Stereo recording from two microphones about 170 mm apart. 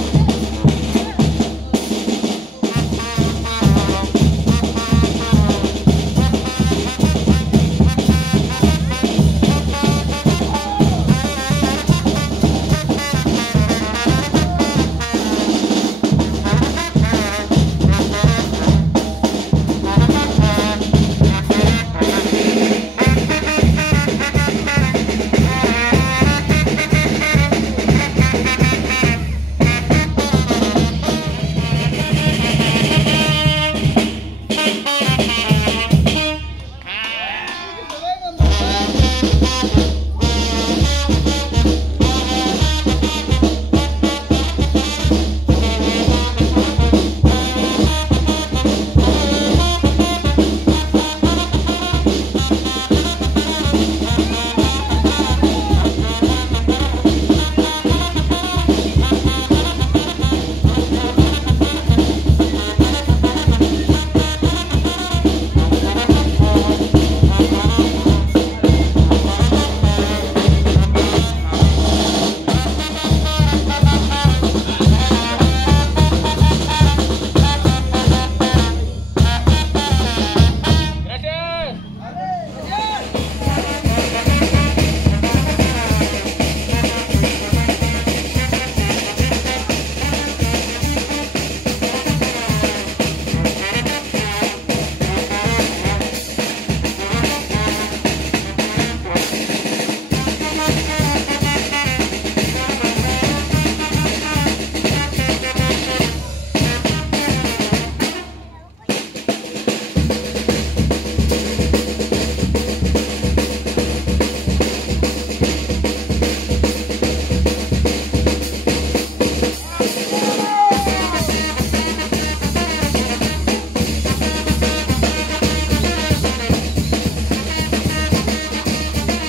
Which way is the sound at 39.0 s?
45° right (ahead or behind).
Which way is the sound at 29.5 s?
35° right (ahead or behind).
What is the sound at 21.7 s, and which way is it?
Music, 45° right (ahead or behind).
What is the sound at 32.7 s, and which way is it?
Music, 40° right (ahead or behind).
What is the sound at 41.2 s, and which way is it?
Music, 40° right (ahead or behind).